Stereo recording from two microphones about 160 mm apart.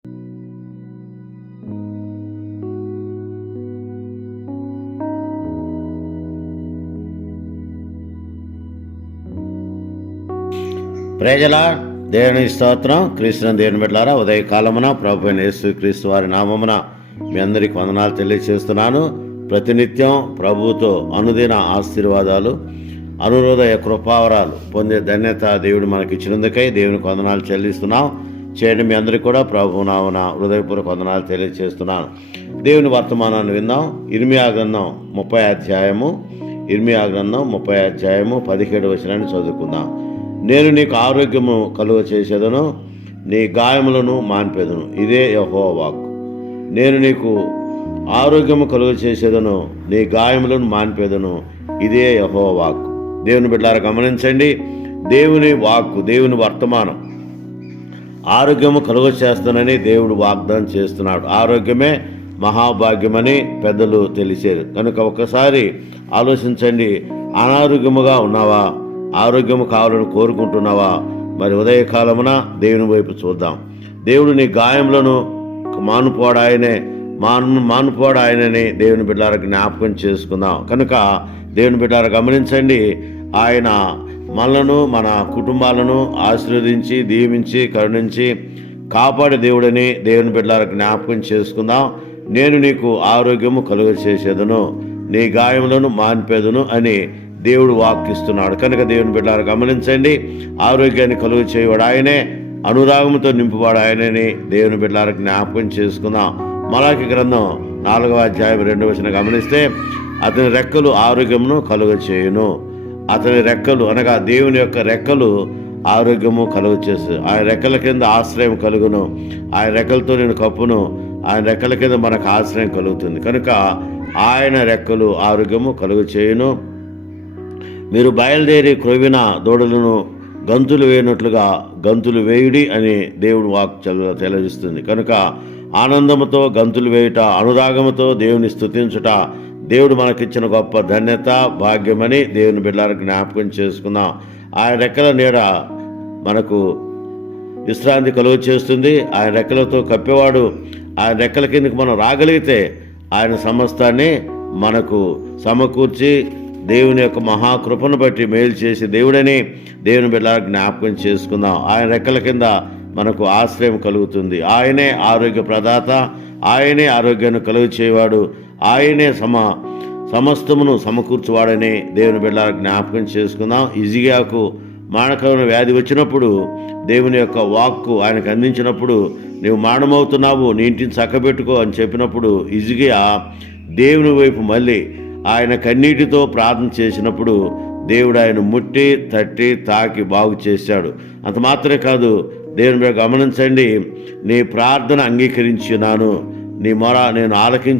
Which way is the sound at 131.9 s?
45° left (ahead or behind).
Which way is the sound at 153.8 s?
50° left (ahead or behind).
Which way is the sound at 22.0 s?
50° left (ahead or behind).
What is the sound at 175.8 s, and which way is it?
A man's voice, 50° left (ahead or behind).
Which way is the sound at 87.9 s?
45° left (ahead or behind).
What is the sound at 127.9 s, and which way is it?
A man's voice, 45° left (ahead or behind).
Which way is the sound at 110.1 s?
50° left (ahead or behind).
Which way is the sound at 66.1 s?
40° left (ahead or behind).